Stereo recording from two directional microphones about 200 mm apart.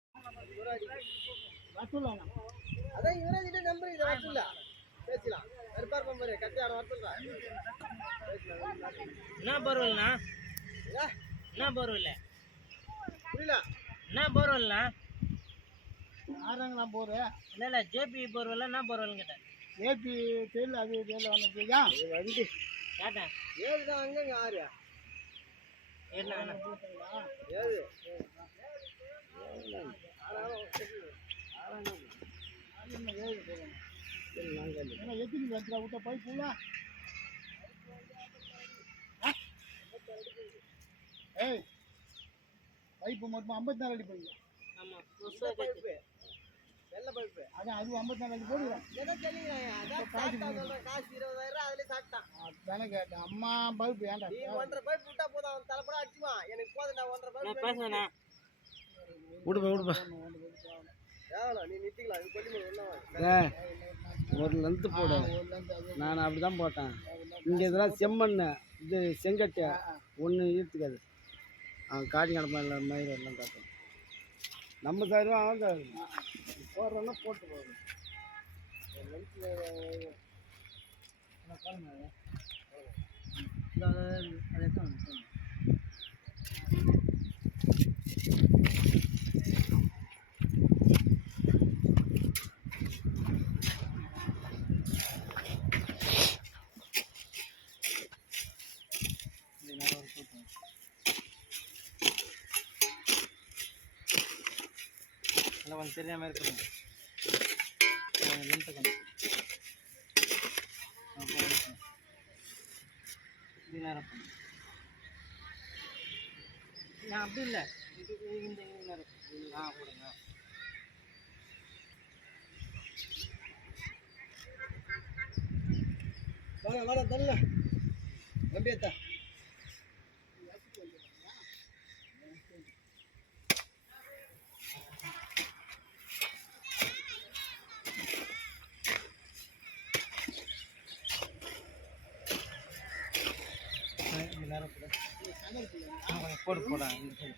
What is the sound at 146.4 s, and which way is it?
Speech, centre (ahead or behind).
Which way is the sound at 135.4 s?
65° left (ahead or behind).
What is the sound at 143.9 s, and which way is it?
Squawk, 45° left (ahead or behind).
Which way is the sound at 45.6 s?
35° right (ahead or behind).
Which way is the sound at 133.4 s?
65° left (ahead or behind).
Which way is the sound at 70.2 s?
25° left (ahead or behind).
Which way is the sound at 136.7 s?
55° left (ahead or behind).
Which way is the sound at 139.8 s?
55° left (ahead or behind).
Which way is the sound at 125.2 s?
65° left (ahead or behind).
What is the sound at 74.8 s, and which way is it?
Speech, 40° right (ahead or behind).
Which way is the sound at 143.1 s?
40° left (ahead or behind).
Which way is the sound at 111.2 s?
35° left (ahead or behind).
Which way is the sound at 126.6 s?
55° left (ahead or behind).